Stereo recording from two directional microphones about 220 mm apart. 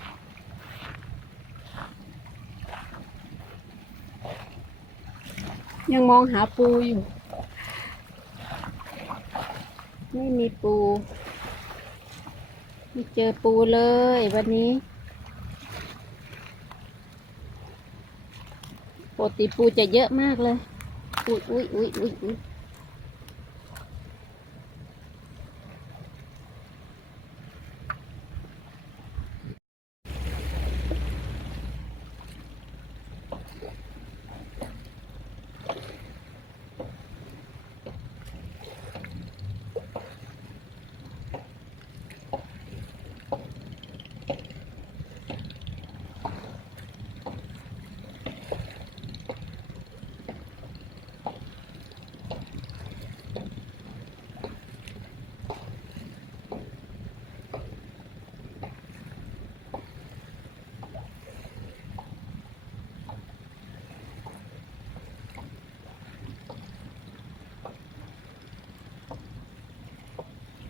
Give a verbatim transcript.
ยังมองหาปูอยู่ไม่มีปูไม่เจอปูเลยวันนี้ปกติปูจะเยอะมากเลยอุ้ยอุ้ยอุ้ยอุ้ยอุ้ย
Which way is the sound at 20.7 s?
5° left (ahead or behind).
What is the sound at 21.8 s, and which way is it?
Speech, 15° left (ahead or behind).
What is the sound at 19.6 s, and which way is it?
Speech, 20° left (ahead or behind).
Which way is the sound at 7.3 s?
5° right (ahead or behind).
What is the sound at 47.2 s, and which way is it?
Boat, 20° right (ahead or behind).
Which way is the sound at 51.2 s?
20° right (ahead or behind).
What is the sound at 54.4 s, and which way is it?
Boat, 20° right (ahead or behind).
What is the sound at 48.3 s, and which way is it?
Vehicle, 20° right (ahead or behind).